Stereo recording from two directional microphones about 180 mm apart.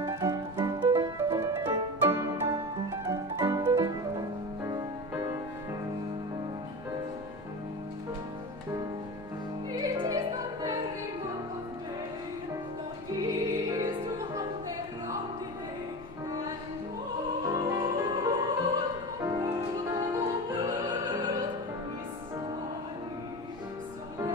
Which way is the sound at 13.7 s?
20° right (ahead or behind).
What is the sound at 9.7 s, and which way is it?
Music, 20° right (ahead or behind).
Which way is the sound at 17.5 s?
20° right (ahead or behind).